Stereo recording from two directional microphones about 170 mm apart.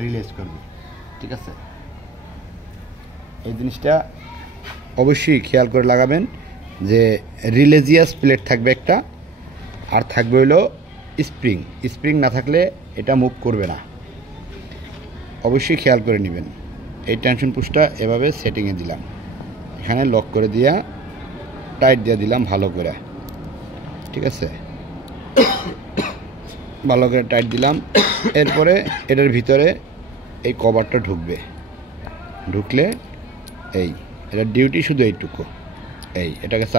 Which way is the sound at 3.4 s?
40° right (ahead or behind).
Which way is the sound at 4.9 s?
90° right.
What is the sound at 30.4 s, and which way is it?
Speech, 65° right (ahead or behind).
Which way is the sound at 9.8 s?
90° right.